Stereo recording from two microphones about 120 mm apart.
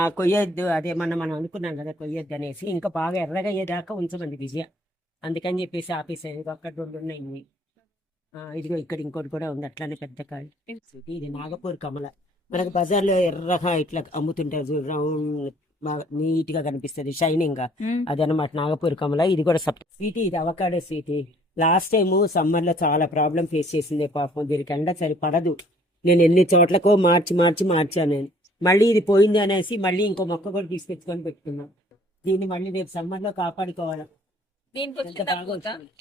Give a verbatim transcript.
కొయ్యొద్దు, అదేమన్నా మనం అనుకున్నాం కదా కొయ్యొద్దు అనేసి, ఇంకా బాగా ఎర్రగా అయ్యేదాకా ఉంచమంది విజయ. అందుకని చెప్పేసి ఆపేసేది. ఒక్క రెండు ఉన్నాయి. ఇదిగో ఇక్కడ ఇంకోటి కూడా ఉంది అట్లానే పెద్ద కాయ. ఇది నాగపూర్ కమల. మనకు బజార్లో ఎర్రగా ఇట్లా అమ్ముతుంటారు, రౌండ్ బాగా నీట్ గా కనిపిస్తుంది, షైనింగ్ గా. అదనమాట నాగపూర్ కమల. ఇది కూడా సప్ స్వీట్. ఇది avocado sweet. Last time summer లో చాలా ప్రాబ్లం ఫేస్ చేసింది పాపం. దీనికి ఎండ సరిపడదు. నేను ఎన్ని చోట్లకో మార్చి మార్చి మార్చాను నేను. మళ్ళీ ఇది పోయింది అనేసి మళ్ళీ ఇంకో మొక్క కూడా తీసుకొచ్చుకొని పెట్టుకున్నాం. దీన్ని మళ్ళీ రేపు సమ్మర్ లో కాపాడుకోవాలి.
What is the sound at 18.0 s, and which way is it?
Speech, 50° left (ahead or behind).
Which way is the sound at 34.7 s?
45° left (ahead or behind).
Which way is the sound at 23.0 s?
90° left.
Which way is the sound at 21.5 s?
90° left.